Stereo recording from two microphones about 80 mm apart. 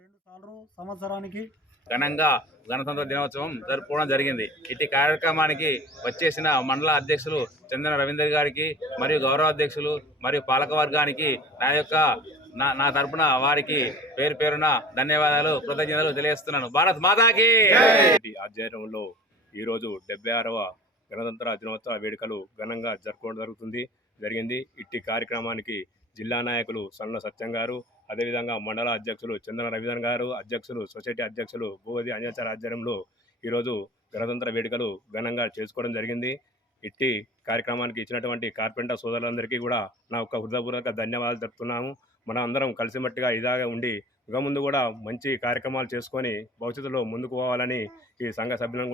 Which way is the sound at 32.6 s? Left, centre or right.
Left.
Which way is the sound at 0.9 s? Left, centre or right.
Centre.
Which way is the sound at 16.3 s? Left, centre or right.
Left.